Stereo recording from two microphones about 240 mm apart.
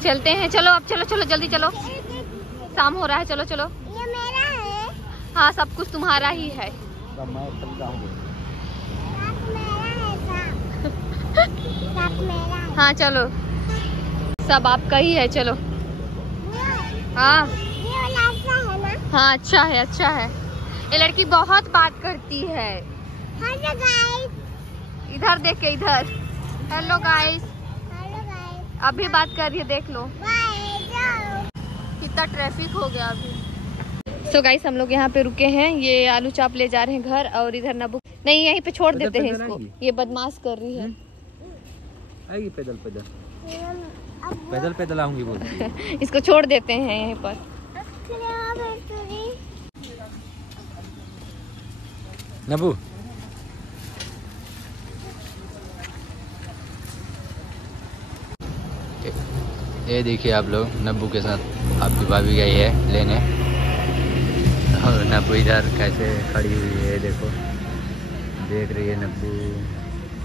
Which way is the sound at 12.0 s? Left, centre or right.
Centre.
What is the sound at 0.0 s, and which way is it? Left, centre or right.
Speech, centre.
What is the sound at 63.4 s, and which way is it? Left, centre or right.
Vehicle, right.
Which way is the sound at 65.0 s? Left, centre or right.
Centre.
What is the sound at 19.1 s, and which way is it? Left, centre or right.
A woman's voice, centre.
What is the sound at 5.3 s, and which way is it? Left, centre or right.
Speech, centre.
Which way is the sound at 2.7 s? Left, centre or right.
Centre.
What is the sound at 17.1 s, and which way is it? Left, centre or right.
Vehicle, centre.